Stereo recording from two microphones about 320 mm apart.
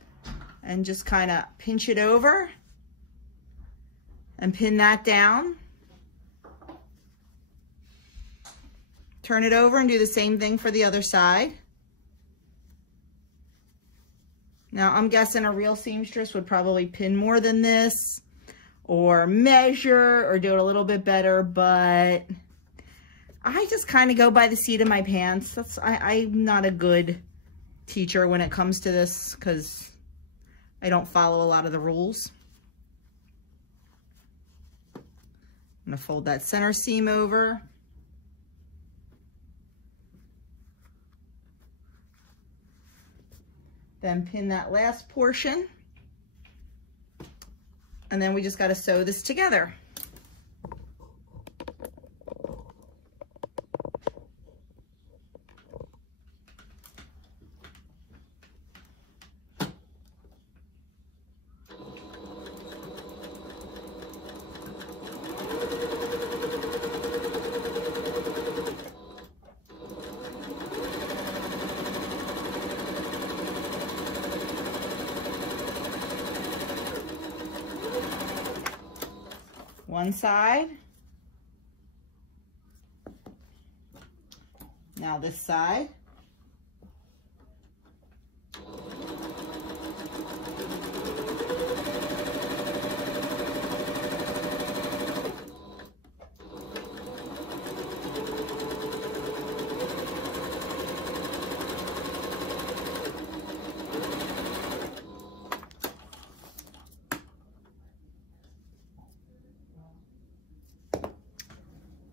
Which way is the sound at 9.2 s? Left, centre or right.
Left.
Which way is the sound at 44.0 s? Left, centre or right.
Left.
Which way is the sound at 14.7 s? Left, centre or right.
Left.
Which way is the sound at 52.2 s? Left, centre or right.
Left.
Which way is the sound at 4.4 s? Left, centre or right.
Left.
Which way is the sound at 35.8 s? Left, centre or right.
Left.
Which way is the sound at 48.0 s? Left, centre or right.
Left.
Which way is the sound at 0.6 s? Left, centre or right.
Left.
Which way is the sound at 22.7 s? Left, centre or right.
Left.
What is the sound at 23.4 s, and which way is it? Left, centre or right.
A woman's voice, left.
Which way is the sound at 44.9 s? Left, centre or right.
Left.